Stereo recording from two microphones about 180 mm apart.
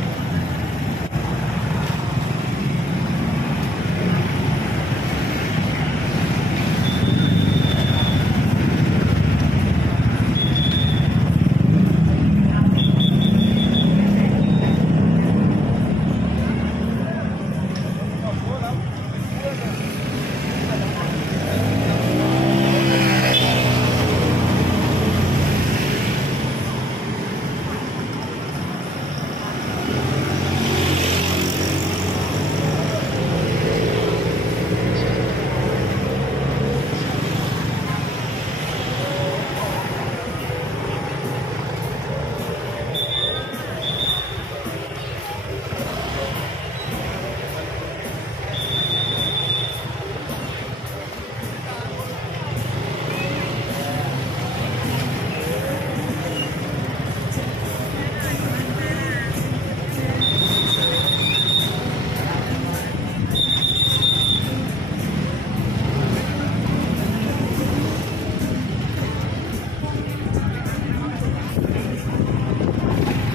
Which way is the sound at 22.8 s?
55° right (ahead or behind).